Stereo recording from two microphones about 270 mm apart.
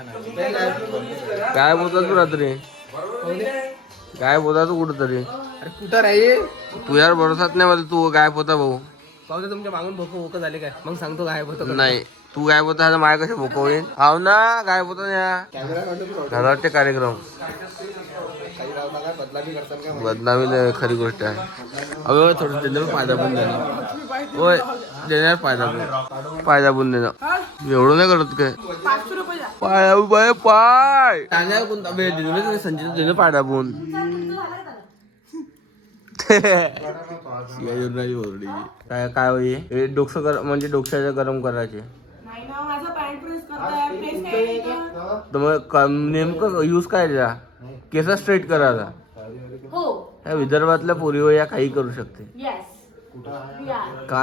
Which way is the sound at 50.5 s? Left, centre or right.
Centre.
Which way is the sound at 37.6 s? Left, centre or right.
Left.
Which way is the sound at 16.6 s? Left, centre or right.
Centre.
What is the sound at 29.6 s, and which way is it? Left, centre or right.
Speech, centre.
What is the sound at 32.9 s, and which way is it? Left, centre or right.
A man's voice, right.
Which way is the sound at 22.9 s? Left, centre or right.
Centre.